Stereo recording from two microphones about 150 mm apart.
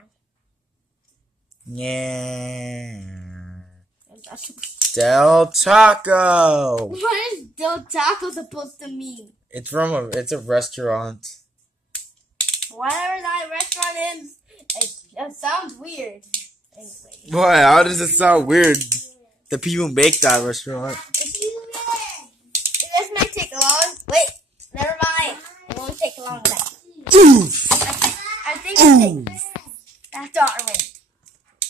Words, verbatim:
Yeah. Del Taco. What is Del Taco supposed to mean? It's from a. It's a restaurant. Whatever that restaurant is, it, it sounds weird. Anyway. What? How does it sound weird? The people make that restaurant. This might take long. Wait, never mind. It won't take long. Oof. I think. I think. Oof. That's not right.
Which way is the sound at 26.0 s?
20° right (ahead or behind).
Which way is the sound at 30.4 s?
15° right (ahead or behind).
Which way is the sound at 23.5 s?
10° right (ahead or behind).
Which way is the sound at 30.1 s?
5° right (ahead or behind).